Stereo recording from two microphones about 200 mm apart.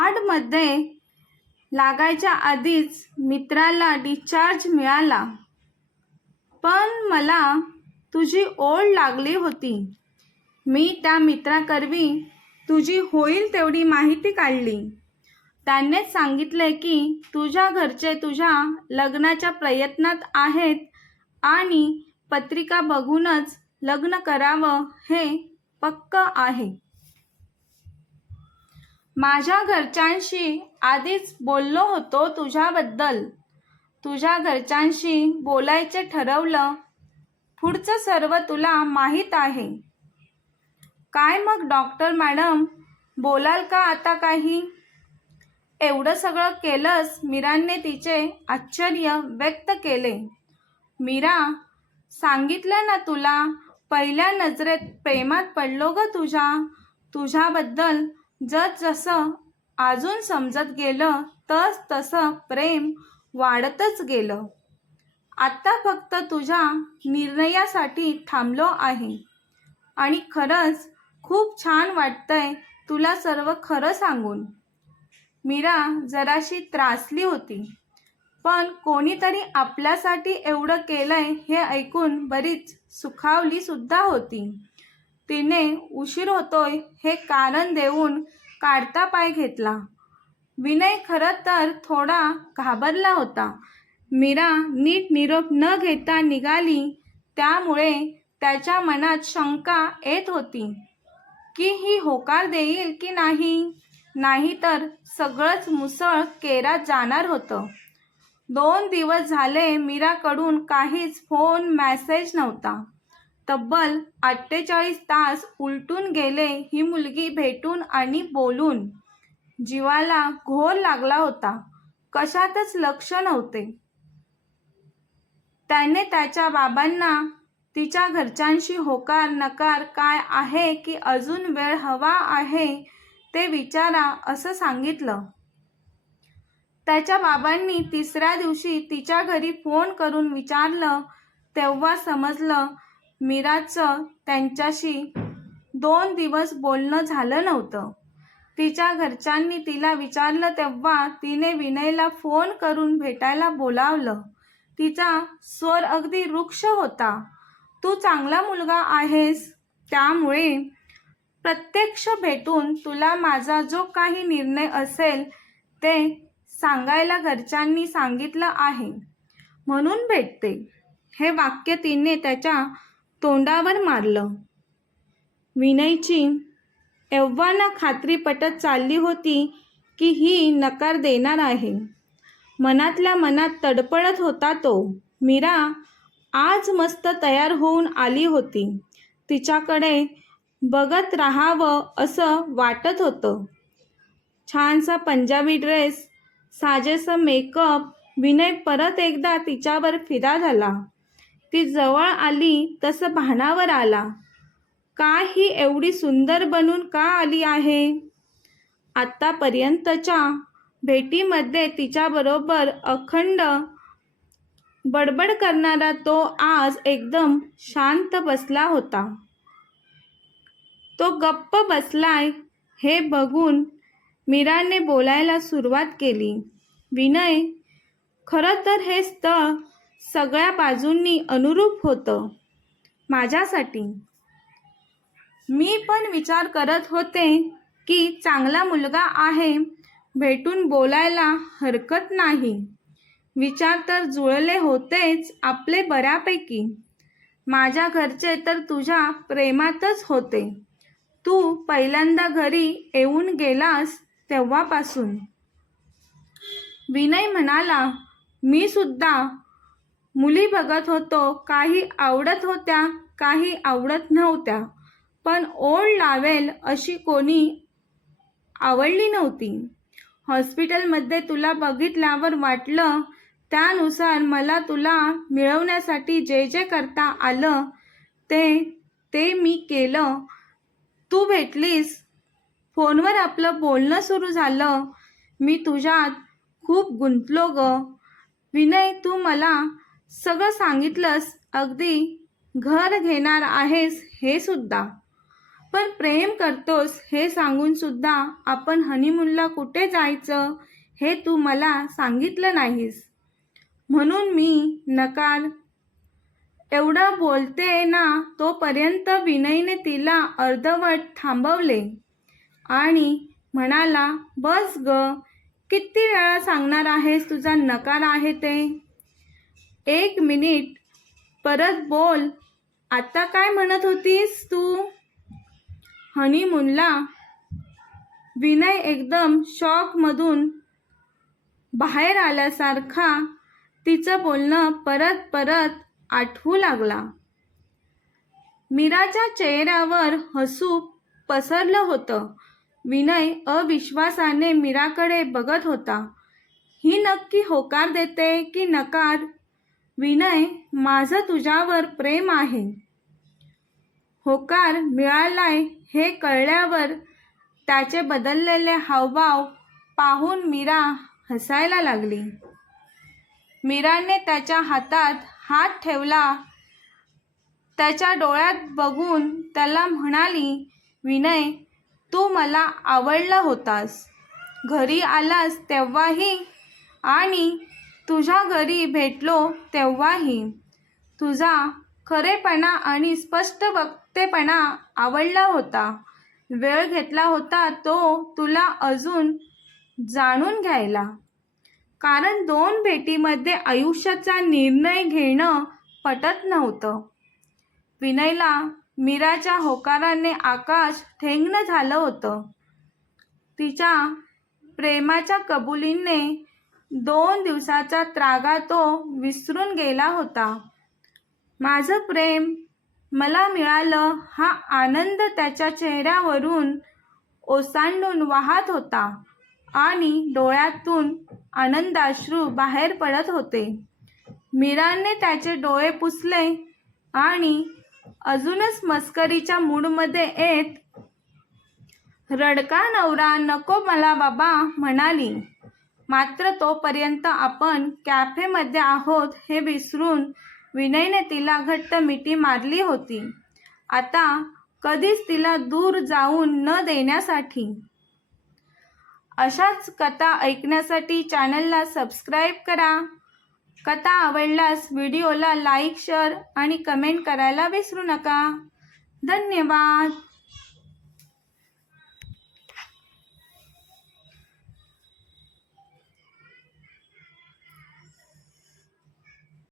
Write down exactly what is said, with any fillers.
मध्ये लागायच्या आधीच मित्राला डिस्चार्ज मिळाला, पण मला तुझी ओढ लागली होती. मी त्या मित्राकरवी तुझी होईल तेवढी माहिती काढली. त्यानेच सांगितले की तुझ्या घरचे तुझ्या लग्नाच्या प्रयत्नात आहेत आणि पत्रिका बघूनच लग्न करावं हे पक्क आहे. माझ्या घरच्यांशी आधीच बोललो होतो तुझ्याबद्दल. तुझ्या घरच्यांशी बोलायचे ठरवलं. पुढचं सर्व तुला माहीत आहे. काय मग डॉक्टर मॅडम, बोलाल का आता काही? एवढं सगळं केलंस? मीराने तिचे आश्चर्य व्यक्त केले. मीरा, सांगितलं ना तुला, पहिल्या नजरेत प्रेमात पडलो ग तुझ्या. तुझ्याबद्दल जसजसं अजून समजत गेलं तस तसं प्रेम वाढतच गेलं. आता फक्त तुझ्या निर्णयासाठी थांबलो आहे आणि खरंच खूप छान वाटतंय तुला सर्व खरं सांगून. मीरा जराशी त्रासली होती, पण कोणीतरी आपल्यासाठी एवढं केलंय हे ऐकून बरीच सुखावली सुद्धा होती. तिने उशीर होतोय हे कारण देऊन काढता पाय घेतला. विनय खरं तर थोडा घाबरला होता. मीरा नीट निरोप न घेता निघाली, त्यामुळे त्याच्या मनात शंका येत होती की ही होकार देईल की नाही, नाहीतर सगळंच मुसळ केरात जाणार होतं. दोन दिवस झाले मीराकडून काहीच फोन मेसेज नव्हता. तब्बल अठ्ठेचाळीस तास उलटून गेले ही मुलगी भेटून आणि बोलून. जीवाला घोर लागला होता. कशातच लक्ष नव्हते. त्याने त्याच्या बाबांना तिच्या घरच्यांशी होकार नकार काय आहे की अजून वेळ हवा आहे ते विचारा असं सांगितलं. त्याच्या बाबांनी तिसऱ्या दिवशी तिच्या घरी फोन करून विचारलं, तेव्हा समजलं मीराचं त्यांच्याशी दोन दिवस बोलणं झालं नव्हतं. तिच्या घरच्यांनी तिला विचारलं तेव्हा तिने विनयला फोन करून भेटायला बोलावलं. तिचा स्वर अगदी रुक्ष होता. तू चांगला मुलगा आहेस, त्यामुळे प्रत्यक्ष भेटून तुला माझा जो काही निर्णय असेल ते सांगायला घरच्यांनी सांगितलं आहे, म्हणून भेटते. हे वाक्य तिने त्याच्या तोंडावर मारलं. विनयची एव्हाना खात्री पटत चालली होती की ही नकार देणार आहे. मनातल्या मनात तडपडत होता तो. मीरा आज मस्त तयार होऊन आली होती. तिच्याकडे बघत राहावं असं वाटत होतं. छानसा पंजाबी ड्रेस, साजेसा मेकअप. विनय परत एकदा तिच्यावर फिदा झाला. ती जवळ आली तसं भानावर आला. काय ही एवढी सुंदर बनून का आली आहे? आत्तापर्यंतच्या भेटीमध्ये तिच्याबरोबर अखंड बडबड करणारा तो आज एकदम शांत बसला होता. तो गप्प बसलाय हे बघून मीराने बोलायला सुरुवात केली. विनय, खरं तर हे स्थळ सगळ्या बाजूंनी अनुरूप होतं माझ्यासाठी. मी पण विचार करत होते की चांगला मुलगा आहे, भेटून बोलायला हरकत नाही. विचार तर जुळले होतेच आपले बऱ्यापैकी. माझ्या घरचे तर तुझ्या प्रेमातच होते. तू पहिल्यांदा घरी येऊन गेलास तेव्हापासून. विनय म्हणाला, मी सुद्धा मुली बघत होतो. काही आवडत होत्या, काही आवडत नव्हत्या, पण ओढ लावेल अशी कोणी आवडली नव्हती. हॉस्पिटलमध्ये तुला बघितल्यावर वाटलं, त्यानुसार मला तुला मिळवण्यासाठी जे जे करता आलं ते ते मी केलं. तू भेटलीस, फोनवर आपलं बोलणं सुरू झालं. मी तुझ्यात खूप गुंतलो ग. विनय, तू मला सगळं सांगितलंस, अगदी घर घेणार आहेस हे सुद्धा. पण प्रेम करतोस हे सांगून सुद्धा आपण हनीमूनला कुठे जायचं हे तू मला सांगितलं नाहीस. म्हणून मी नकार. एवढं बोलते ना तोपर्यंत विनयने तिला अर्धवट थांबवले आणि म्हणाला, बस ग, किती वेळा सांगणार आहेस तुझा नकार आहे ते. एक मिनिट, परत बोल. आता काय म्हणत होतीस तू? हनीमूनला. विनय एकदम शॉकमधून बाहेर आल्यासारखा तिचं बोलणं परत परत आठवू लागला. मीराच्या चेहऱ्यावर हसू पसरलं होतं. विनय अविश्वासाने मीराकडे बघत होता. ही नक्की होकार देते की नकार? विनय, माझं तुझ्यावर प्रेम आहे. होकार मिळालाय हे कळल्यावर त्याचे बदललेले हावभाव पाहून मीरा हसायला लागली. मीराने त्याच्या हातात हात ठेवला. त्याच्या डोळ्यात बघून त्याला म्हणाली, विनय, तू मला आवडला होतास. घरी आलास तेव्हाही आणि तुझ्या घरी भेटलो तेव्हाही. तुझा खरेपणा आणि स्पष्ट वक्तेपणा आवडला होता. वेळ घेतला होता तो तुला अजून जाणून घ्यायला. कारण दोन भेटीमध्ये आयुष्याचा निर्णय घेणं पटत नव्हतं. विनयला मीराच्या होकाराने आकाश ठेंगणं झालं होतं. तिच्या प्रेमाच्या कबुलीने दोन दिवसाचा त्रागा तो विसरून गेला होता. माझं प्रेम मला मिळालं हा आनंद त्याच्या चेहऱ्यावरून ओसांडून वाहत होता आणि डोळ्यातून आनंदाश्रू बाहेर पडत होते. मीराने त्याचे डोळे पुसले आणि अजूनच मस्करीच्या मूडमध्ये येत, रडका नवरा नको मला बाबा म्हणाली. मात्र तोपर्यंत आपण कॅफेमध्ये आहोत हे विसरून विनयने तिला घट्ट मिठी मारली होती. आता कधीच तिला दूर जाऊन न देण्यासाठी. अशाच कथा ऐकण्यासाठी चॅनलला सबस्क्राईब करा. कथा आवडल्यास व्हिडिओला लाईक, शेअर आणि कमेंट करायला विसरू नका. धन्यवाद.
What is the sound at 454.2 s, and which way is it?
A woman's voice, 5° right (ahead or behind).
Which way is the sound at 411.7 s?
10° left (ahead or behind).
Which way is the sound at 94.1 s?
Centre (ahead or behind).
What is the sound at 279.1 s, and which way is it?
A woman's voice, 10° left (ahead or behind).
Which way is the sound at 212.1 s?
35° left (ahead or behind).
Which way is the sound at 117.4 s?
10° left (ahead or behind).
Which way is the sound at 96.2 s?
30° left (ahead or behind).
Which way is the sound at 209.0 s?
35° left (ahead or behind).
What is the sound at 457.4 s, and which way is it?
A woman's voice, 15° left (ahead or behind).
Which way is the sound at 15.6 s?
5° left (ahead or behind).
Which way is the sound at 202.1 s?
35° left (ahead or behind).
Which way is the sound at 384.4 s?
10° right (ahead or behind).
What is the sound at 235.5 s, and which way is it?
A woman's voice, 10° left (ahead or behind).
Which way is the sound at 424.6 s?
5° right (ahead or behind).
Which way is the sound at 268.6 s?
10° left (ahead or behind).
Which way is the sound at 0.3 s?
10° left (ahead or behind).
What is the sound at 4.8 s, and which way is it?
Speech, 10° left (ahead or behind).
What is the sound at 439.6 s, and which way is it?
A woman's voice, 10° right (ahead or behind).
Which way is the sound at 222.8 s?
Centre (ahead or behind).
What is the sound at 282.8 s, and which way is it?
A woman's voice, 5° left (ahead or behind).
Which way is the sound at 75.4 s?
10° left (ahead or behind).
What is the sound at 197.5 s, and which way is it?
A woman's voice, 35° left (ahead or behind).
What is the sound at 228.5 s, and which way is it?
Speech, 5° left (ahead or behind).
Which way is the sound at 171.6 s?
5° left (ahead or behind).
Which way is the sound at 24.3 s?
10° left (ahead or behind).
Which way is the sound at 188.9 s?
30° left (ahead or behind).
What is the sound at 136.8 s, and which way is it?
A woman's voice, 15° left (ahead or behind).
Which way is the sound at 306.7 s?
10° left (ahead or behind).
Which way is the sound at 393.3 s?
10° left (ahead or behind).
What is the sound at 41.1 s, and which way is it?
A woman's voice, 10° left (ahead or behind).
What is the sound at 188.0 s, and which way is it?
A woman's voice, 30° left (ahead or behind).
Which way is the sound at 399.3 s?
10° left (ahead or behind).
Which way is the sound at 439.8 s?
10° left (ahead or behind).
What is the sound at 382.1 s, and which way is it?
A woman's voice, 10° left (ahead or behind).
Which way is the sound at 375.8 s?
5° left (ahead or behind).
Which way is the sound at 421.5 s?
10° right (ahead or behind).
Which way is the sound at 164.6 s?
10° left (ahead or behind).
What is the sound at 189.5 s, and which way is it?
A woman's voice, 30° left (ahead or behind).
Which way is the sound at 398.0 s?
10° left (ahead or behind).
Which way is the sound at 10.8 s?
15° left (ahead or behind).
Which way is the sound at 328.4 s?
10° left (ahead or behind).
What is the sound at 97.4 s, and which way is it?
A woman's voice, 5° left (ahead or behind).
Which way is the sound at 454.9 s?
10° left (ahead or behind).